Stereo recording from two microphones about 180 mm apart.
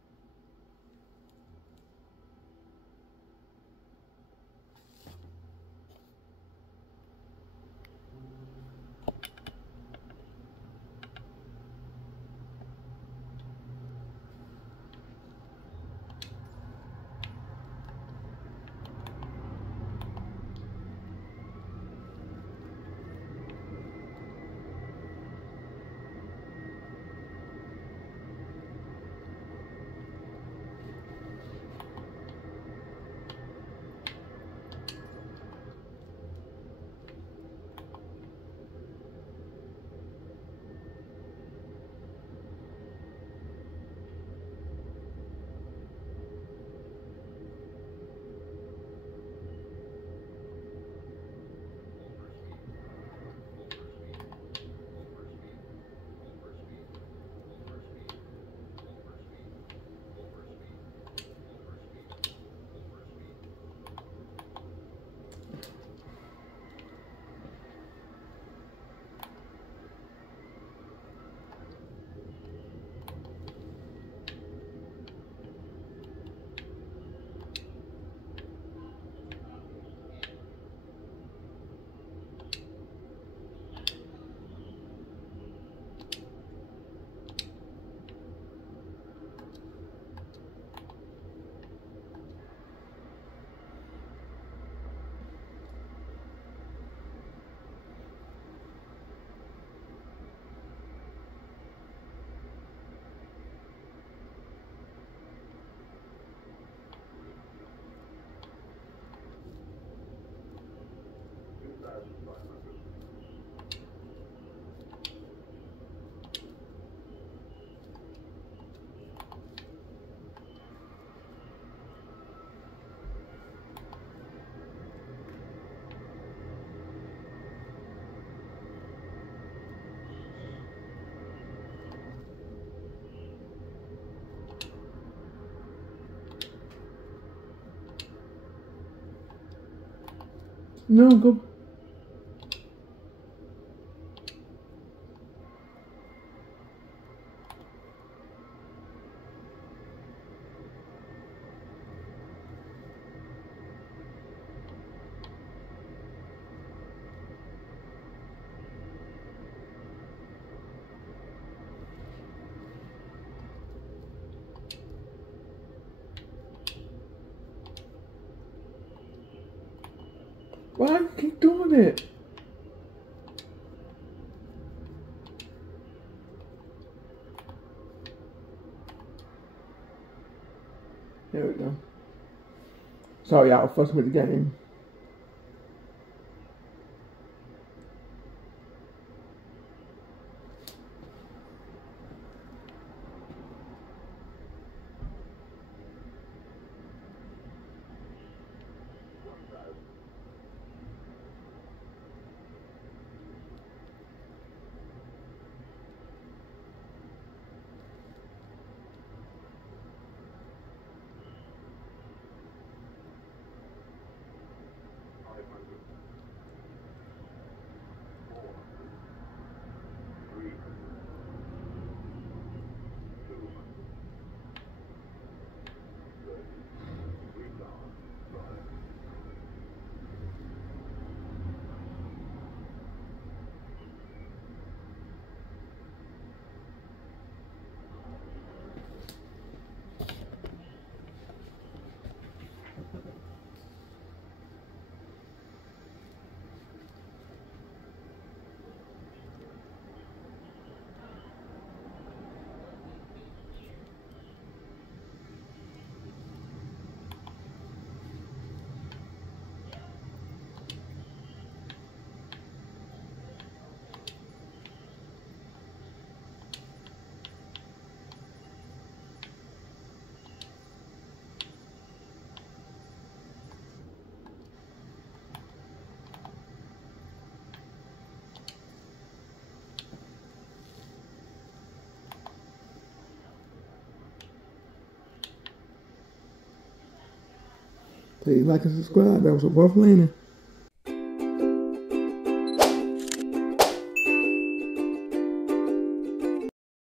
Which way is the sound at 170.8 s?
30° right (ahead or behind).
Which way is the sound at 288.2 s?
25° right (ahead or behind).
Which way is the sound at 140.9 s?
30° right (ahead or behind).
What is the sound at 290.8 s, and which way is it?
Music, centre (ahead or behind).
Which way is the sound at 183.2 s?
30° right (ahead or behind).